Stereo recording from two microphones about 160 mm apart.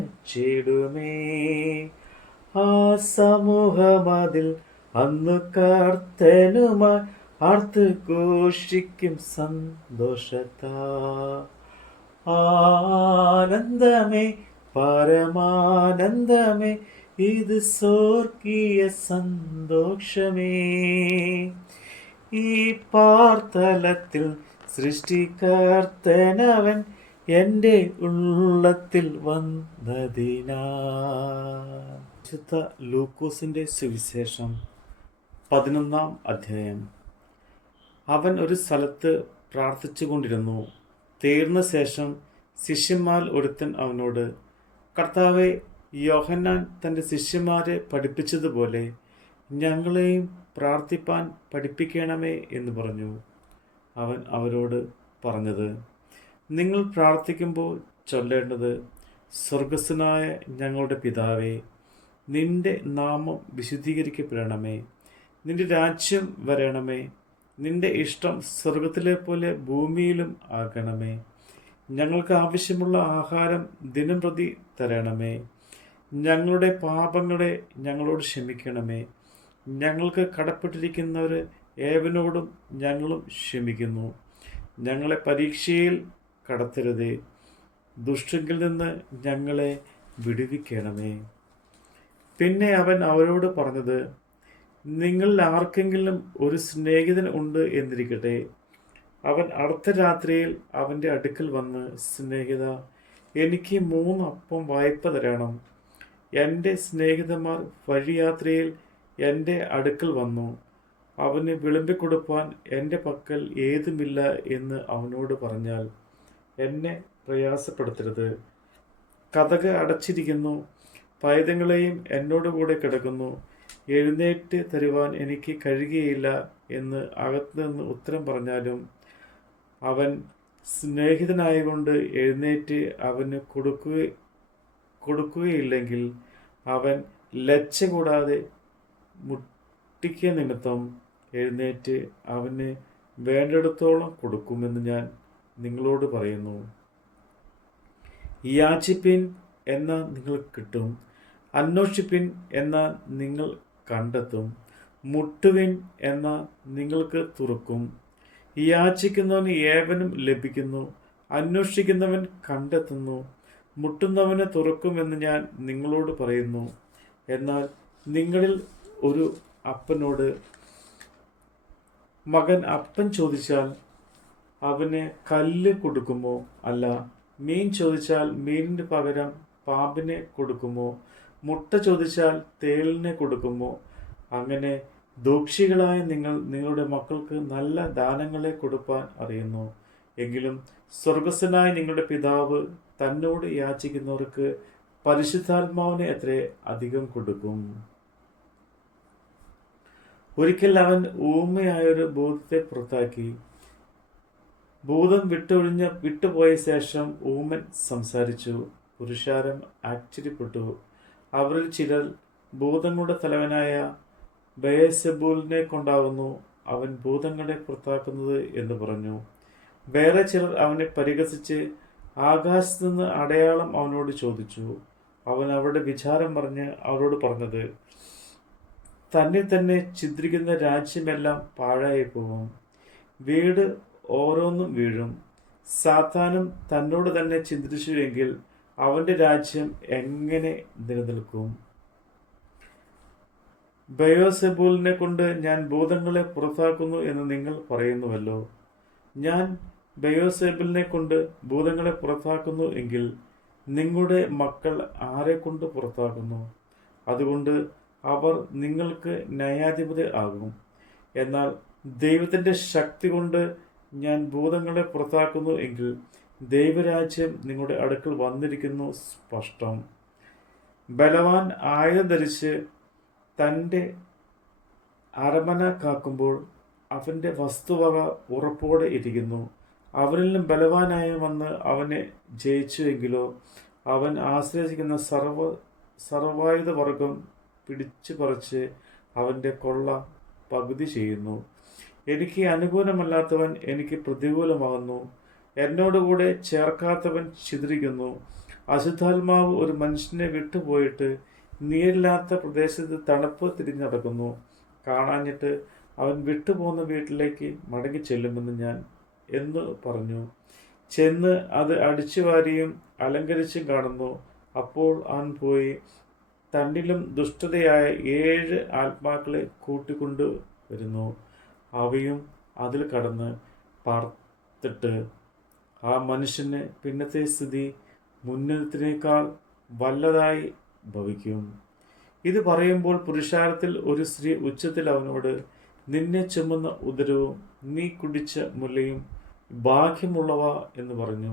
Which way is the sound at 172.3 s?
75° left (ahead or behind).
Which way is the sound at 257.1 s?
70° left (ahead or behind).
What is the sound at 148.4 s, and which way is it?
Speech, 80° left.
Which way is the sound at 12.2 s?
60° left (ahead or behind).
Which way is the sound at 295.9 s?
70° left (ahead or behind).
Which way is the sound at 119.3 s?
80° left.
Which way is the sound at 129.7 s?
75° left (ahead or behind).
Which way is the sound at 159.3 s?
70° left (ahead or behind).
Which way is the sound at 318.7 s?
75° left (ahead or behind).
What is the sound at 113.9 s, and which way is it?
Speech, 70° left (ahead or behind).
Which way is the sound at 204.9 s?
65° left (ahead or behind).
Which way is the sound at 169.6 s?
85° left.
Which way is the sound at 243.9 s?
65° left (ahead or behind).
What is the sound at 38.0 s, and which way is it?
Speech, 65° left (ahead or behind).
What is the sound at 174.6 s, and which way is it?
Speech, 70° left (ahead or behind).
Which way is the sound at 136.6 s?
75° left (ahead or behind).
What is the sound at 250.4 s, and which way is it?
Speech, 70° left (ahead or behind).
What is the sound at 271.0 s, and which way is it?
Speech, 65° left (ahead or behind).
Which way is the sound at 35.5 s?
65° left (ahead or behind).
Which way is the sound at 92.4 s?
70° left (ahead or behind).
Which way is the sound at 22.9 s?
60° left (ahead or behind).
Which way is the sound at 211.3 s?
70° left (ahead or behind).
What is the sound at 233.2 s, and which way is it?
Speech, 65° left (ahead or behind).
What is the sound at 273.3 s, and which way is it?
Speech, 70° left (ahead or behind).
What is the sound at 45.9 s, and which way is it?
Speech, 65° left (ahead or behind).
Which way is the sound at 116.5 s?
90° left.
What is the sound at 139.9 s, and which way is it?
Speech, 75° left (ahead or behind).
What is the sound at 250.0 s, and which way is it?
Speech, 70° left (ahead or behind).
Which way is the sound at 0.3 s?
60° left (ahead or behind).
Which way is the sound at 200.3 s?
65° left (ahead or behind).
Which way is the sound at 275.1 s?
65° left (ahead or behind).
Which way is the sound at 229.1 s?
70° left (ahead or behind).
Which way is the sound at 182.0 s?
65° left (ahead or behind).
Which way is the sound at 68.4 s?
65° left (ahead or behind).